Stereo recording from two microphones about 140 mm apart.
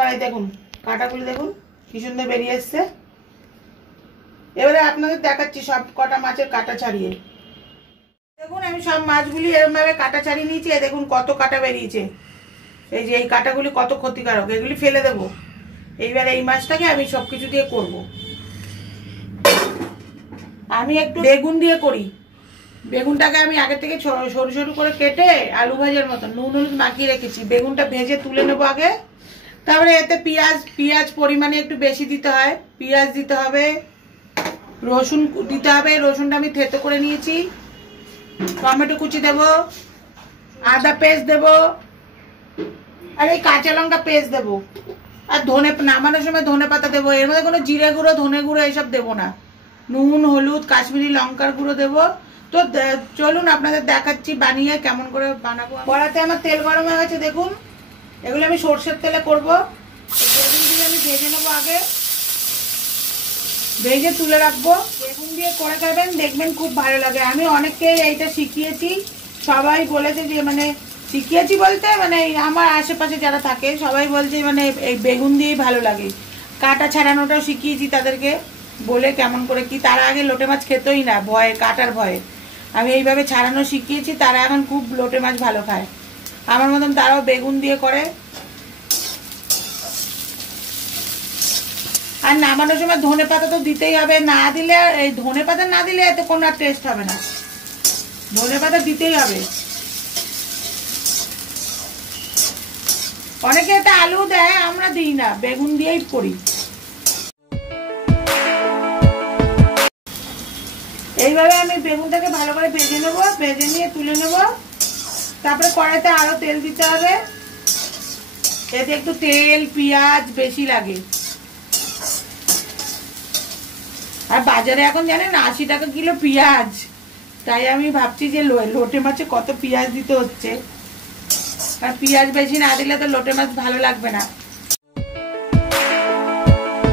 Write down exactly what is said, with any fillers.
দেখুন কাটাগুলি দেখুন কি সুন্দর বেরিয়ে এসছে। এবারে আপনাদের দেখাচ্ছি সব কটা মাছের কাটা ছাড়িয়ে। দেখুন আমি সব মাছগুলি এরকমভাবে কাটা ছাড়িয়ে নিয়েছি। দেখুন কত কাটা বেরিয়েছে। এই যে এই কাটাগুলি কত ক্ষতিকারক, এগুলি ফেলে দেবো। এইবার এই মাছটাকে আমি সব কিছু দিয়ে করব। আমি একটু বেগুন দিয়ে করি। বেগুনটাকে আমি আগে থেকে সরু সরু করে কেটে আলু ভাজার মতো নুন হলুদ মাখিয়ে রেখেছি। বেগুনটা ভেজে তুলে নেবো আগে। তারপরে এতে পেঁয়াজ পেঁয়াজ পরিমাণে একটু বেশি দিতে হয়। পেঁয়াজ দিতে হবে, রসুন দিতে হবে। রসুনটা আমি থেতো করে নিয়েছি। টমেটো কুচি দেব, আদা পেস্ট দেব, আর এই কাঁচা লঙ্কা পেস্ট দেব, আর ধনে নামানোর সময় ধনে পাতা দেবো। এর মধ্যে কোনো জিরে গুঁড়ো ধনে গুঁড়ো এসব দেবো না। নুন হলুদ কাশ্মীরি লঙ্কার গুঁড়ো দেবো। তো চলুন আপনাদের দেখাচ্ছি বানিয়ে কেমন করে বানাবো। কড়াতে আমার তেল গরম হয়ে গেছে। দেখুন এগুলো আমি সর্ষের তেলে করবো। বেগুনগুলো আমি ভেজে নেবো আগে, ভেজে তুলে রাখবো। বেগুন দিয়ে করে খাবেন, দেখবেন খুব ভালো লাগে। আমি অনেককে এইটা শিখিয়েছি, সবাই বলেছে যে মানে শিখিয়েছি বলতে মানে আমার আশেপাশে যারা থাকে সবাই বলছে মানে এই বেগুন দিয়েই ভালো লাগে। কাটা ছাড়ানোটাও শিখিয়েছি তাদেরকে, বলে কেমন করে কি। তারা আগে লোটে মাছ খেতই না, ভয়ে, কাটার ভয়ে। আমি এইভাবে ছাড়ানো শিখিয়েছি, তারা এখন খুব লোটে মাছ ভালো খায়। আমার মতন তারাও বেগুন দিয়ে করে। আর নামানোর সময় ধনে পাতা তো দিতেই হবে, না দিলে এই ধনে পাতা না দিলে এতে কোনো আর টেস্ট হবে না। ধনে পাতা দিতেই হবে। অনেকে এটা আলু দেয়, আমরা দিই না, বেগুন দিয়েই করি। এইভাবে আমি বেগুনটাকে ভালো করে ভেজে নেবো, ভেজে নিয়ে তুলে নেবো। তারপরে কড়াইতে আরো তেল দিতে হবে। এতে একটু তেল পেঁয়াজ বেশি লাগে। আর বাজারে এখন জানেন আশি টাকা কিলো পেঁয়াজ, তাই আমি ভাবছি যে লোটে মাছে কত পেঁয়াজ দিতে হচ্ছে। আর পেঁয়াজ বেশি না দিলে তো লোটে মাছ ভালো লাগবে না।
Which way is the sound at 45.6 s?
90° left.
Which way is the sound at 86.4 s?
50° left (ahead or behind).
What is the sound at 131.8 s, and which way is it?
Speech, 90° left.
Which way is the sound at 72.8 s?
40° left (ahead or behind).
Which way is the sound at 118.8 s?
65° left (ahead or behind).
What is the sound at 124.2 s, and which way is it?
Speech, 70° left (ahead or behind).